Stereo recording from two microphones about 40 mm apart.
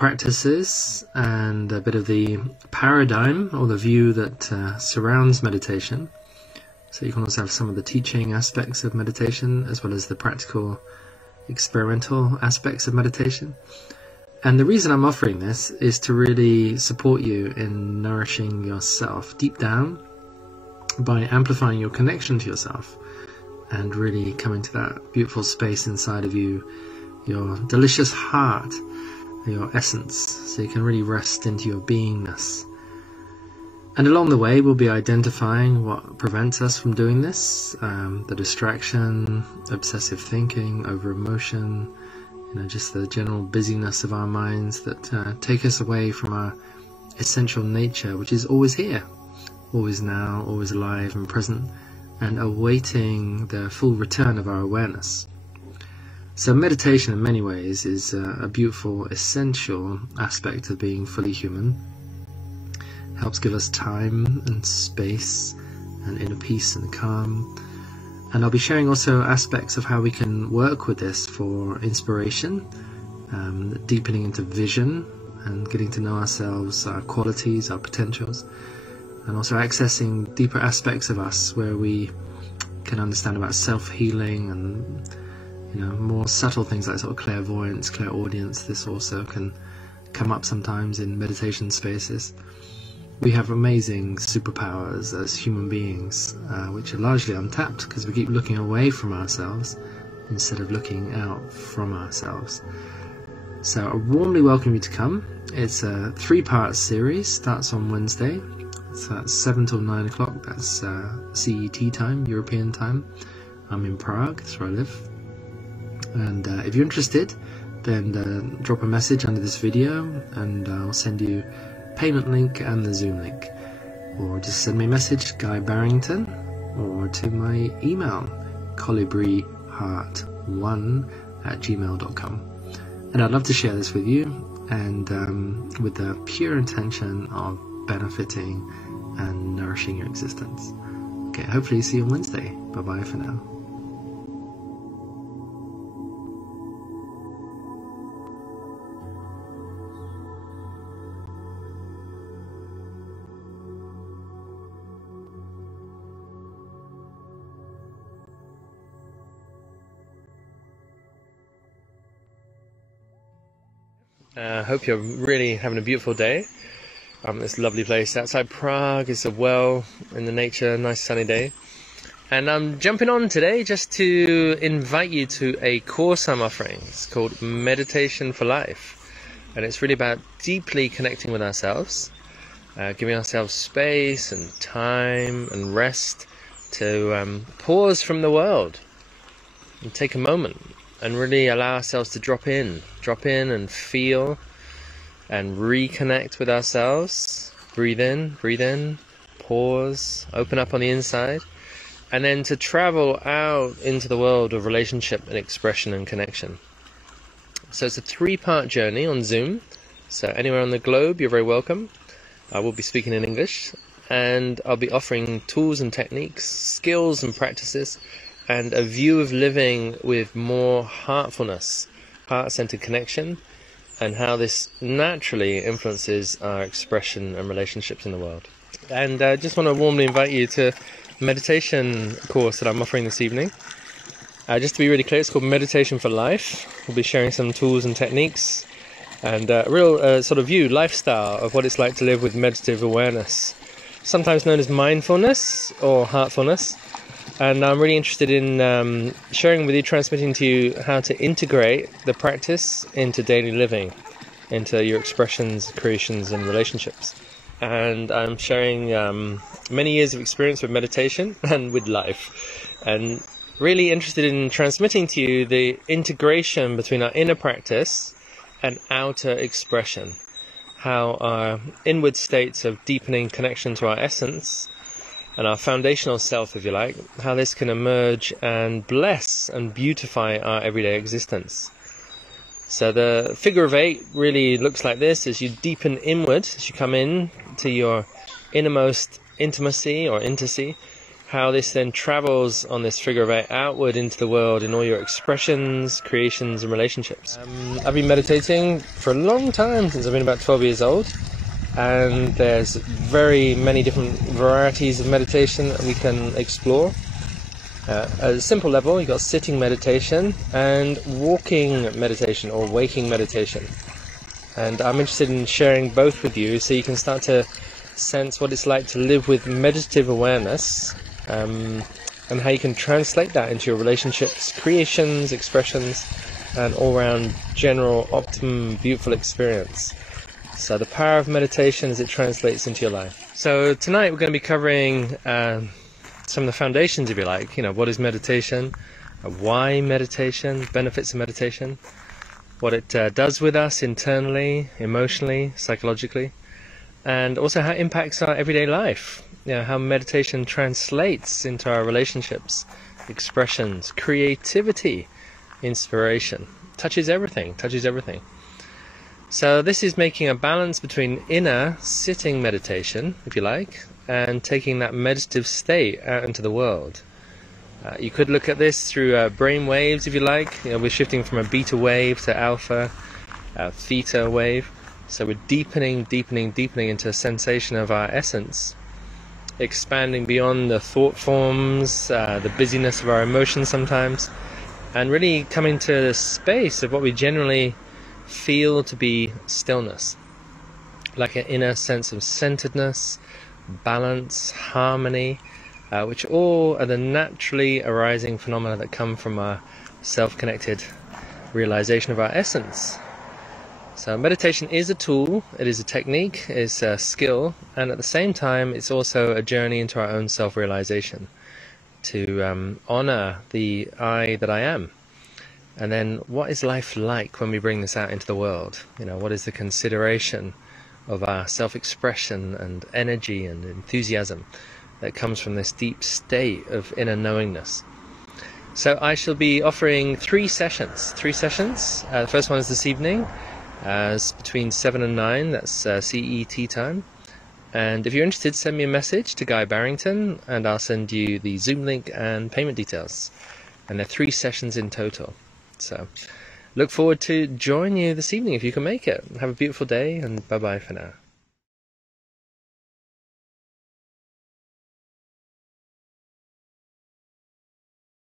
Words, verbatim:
practices and a bit of the paradigm or the view that uh, surrounds meditation. So you can also have some of the teaching aspects of meditation as well as the practical experimental aspects of meditation. And the reason I'm offering this is to really support you in nourishing yourself deep down by amplifying your connection to yourself and really coming to that beautiful space inside of you, your delicious heart, your essence, so you can really rest into your beingness. And along the way we'll be identifying what prevents us from doing this, um, the distraction, obsessive thinking, over emotion, you know, just the general busyness of our minds that uh, take us away from our essential nature, which is always here, always now, always alive and present, and awaiting the full return of our awareness. So meditation in many ways is a beautiful, essential aspect of being fully human. It helps give us time and space and inner peace and calm. And I'll be sharing also aspects of how we can work with this for inspiration, um, deepening into vision and getting to know ourselves, our qualities, our potentials, and also accessing deeper aspects of us where we can understand about self-healing and you know, more subtle things like sort of clairvoyance, clairaudience. This also can come up sometimes in meditation spaces. We have amazing superpowers as human beings, uh, which are largely untapped because we keep looking away from ourselves instead of looking out from ourselves. So I warmly welcome you to come. It's a three-part series, starts on Wednesday. So that's seven till nine o'clock, that's uh, C E T time, European time. I'm in Prague, that's where I live. And uh, if you're interested, then uh, drop a message under this video and uh, I'll send you payment link and the Zoom link. Or just send me a message, Guy Barrington, or to my email, colibri heart one at gmail dot com. And I'd love to share this with you, and um, with the pure intention of benefiting and nourishing your existence. Okay, hopefully see you on Wednesday. Bye bye for now. I uh, hope you're really having a beautiful day. Um, this lovely place outside Prague. It's a well in the nature, nice sunny day. And I'm jumping on today just to invite you to a course I'm offering. It's called Meditation for Life. And it's really about deeply connecting with ourselves, uh, giving ourselves space and time and rest to um, pause from the world and take a moment and really allow ourselves to drop in, drop in and feel and reconnect with ourselves. Breathe in, breathe in, pause, open up on the inside, and then to travel out into the world of relationship and expression and connection. So it's a three-part journey on Zoom. So anywhere on the globe, you're very welcome. I will be speaking in English, and I'll be offering tools and techniques, skills and practices, and a view of living with more heartfulness, heart-centered connection, and how this naturally influences our expression and relationships in the world. And I uh, just want to warmly invite you to a meditation course that I'm offering this evening. Uh, just to be really clear, it's called Meditation for Life. We'll be sharing some tools and techniques and uh, a real uh, sort of view, lifestyle of what it's like to live with meditative awareness, sometimes known as mindfulness or heartfulness. And I'm really interested in um, sharing with you, transmitting to you how to integrate the practice into daily living, into your expressions, creations, and relationships. And I'm sharing um, many years of experience with meditation and with life, and really interested in transmitting to you the integration between our inner practice and outer expression, how our inward states of deepening connection to our essence and our foundational self, if you like, how this can emerge and bless and beautify our everyday existence. So the figure of eight really looks like this as you deepen inward, as you come in to your innermost intimacy or intimacy, how this then travels on this figure of eight outward into the world in all your expressions, creations, and relationships. Um, I've been meditating for a long time, since I've been about twelve years old, and there's very many different varieties of meditation that we can explore. Uh, at a simple level, you've got sitting meditation and walking meditation or waking meditation. And I'm interested in sharing both with you so you can start to sense what it's like to live with meditative awareness, um, and how you can translate that into your relationships, creations, expressions, and all-round general optimum beautiful experience. So the power of meditation as it translates into your life. So tonight we're going to be covering um, some of the foundations, if you like. You know, what is meditation, why meditation, benefits of meditation, what it uh, does with us internally, emotionally, psychologically, and also how it impacts our everyday life. You know, how meditation translates into our relationships, expressions, creativity, inspiration. Touches everything, touches everything. So this is making a balance between inner sitting meditation, if you like, and taking that meditative state out into the world. Uh, you could look at this through uh, brain waves, if you like. You know, we're shifting from a beta wave to alpha, uh, theta wave. So we're deepening, deepening, deepening into a sensation of our essence, expanding beyond the thought forms, uh, the busyness of our emotions sometimes, and really coming to the space of what we generally feel to be stillness, like an inner sense of centeredness, balance, harmony, uh, which all are the naturally arising phenomena that come from our self-connected realization of our essence. So meditation is a tool, it is a technique, it is a skill, and at the same time it's also a journey into our own self-realization, to um, honor the I that I am. And then what is life like when we bring this out into the world? You know, what is the consideration of our self-expression and energy and enthusiasm that comes from this deep state of inner knowingness? So I shall be offering three sessions. Three sessions. Uh, the first one is this evening. Uh, it's between seven and nine, that's uh, C E T time. And if you're interested, send me a message to Guy Barrington and I'll send you the Zoom link and payment details. And there are three sessions in total. So look forward to joining you this evening if you can make it. Have a beautiful day, and bye bye for now.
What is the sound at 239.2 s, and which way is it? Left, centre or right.
Speech, centre.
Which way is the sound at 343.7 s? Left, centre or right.
Centre.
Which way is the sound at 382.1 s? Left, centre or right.
Centre.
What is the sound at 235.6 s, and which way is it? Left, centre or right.
Speech, centre.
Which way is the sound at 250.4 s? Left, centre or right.
Centre.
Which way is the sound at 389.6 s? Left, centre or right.
Centre.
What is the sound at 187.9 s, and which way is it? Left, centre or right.
Speech, left.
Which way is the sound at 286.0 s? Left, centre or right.
Centre.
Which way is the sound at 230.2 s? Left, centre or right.
Centre.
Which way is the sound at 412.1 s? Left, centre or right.
Centre.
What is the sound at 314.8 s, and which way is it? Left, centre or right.
Speech, centre.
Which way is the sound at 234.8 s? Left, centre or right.
Centre.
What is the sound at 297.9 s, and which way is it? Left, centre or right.
Speech, centre.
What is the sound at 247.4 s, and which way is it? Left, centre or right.
Speech, centre.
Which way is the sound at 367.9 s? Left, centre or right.
Centre.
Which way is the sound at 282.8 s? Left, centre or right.
Centre.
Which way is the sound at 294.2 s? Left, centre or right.
Centre.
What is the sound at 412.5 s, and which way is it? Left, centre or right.
Speech, centre.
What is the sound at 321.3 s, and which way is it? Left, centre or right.
Speech, right.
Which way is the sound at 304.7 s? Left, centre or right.
Centre.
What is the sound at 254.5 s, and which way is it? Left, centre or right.
Speech, centre.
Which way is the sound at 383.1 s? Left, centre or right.
Centre.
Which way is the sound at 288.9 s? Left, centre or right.
Centre.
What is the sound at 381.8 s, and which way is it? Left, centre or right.
Speech, centre.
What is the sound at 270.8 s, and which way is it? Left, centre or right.
Speech, centre.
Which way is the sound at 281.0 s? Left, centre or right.
Centre.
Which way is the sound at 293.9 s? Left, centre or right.
Centre.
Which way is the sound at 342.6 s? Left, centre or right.
Centre.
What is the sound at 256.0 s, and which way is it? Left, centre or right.
Speech, centre.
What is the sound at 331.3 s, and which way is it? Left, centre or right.
Speech, centre.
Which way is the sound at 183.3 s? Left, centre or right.
Centre.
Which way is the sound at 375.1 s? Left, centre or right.
Centre.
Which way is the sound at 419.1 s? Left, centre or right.
Centre.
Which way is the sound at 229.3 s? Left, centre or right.
Left.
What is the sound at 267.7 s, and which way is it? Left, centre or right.
Speech, centre.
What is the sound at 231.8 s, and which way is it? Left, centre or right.
Speech, right.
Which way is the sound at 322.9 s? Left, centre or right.
Centre.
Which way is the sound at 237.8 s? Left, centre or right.
Centre.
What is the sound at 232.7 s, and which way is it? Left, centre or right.
Speech, centre.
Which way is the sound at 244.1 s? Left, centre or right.
Centre.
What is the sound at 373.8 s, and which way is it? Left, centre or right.
Speech, centre.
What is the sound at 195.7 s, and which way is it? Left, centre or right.
Speech, centre.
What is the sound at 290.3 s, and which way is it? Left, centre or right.
Speech, centre.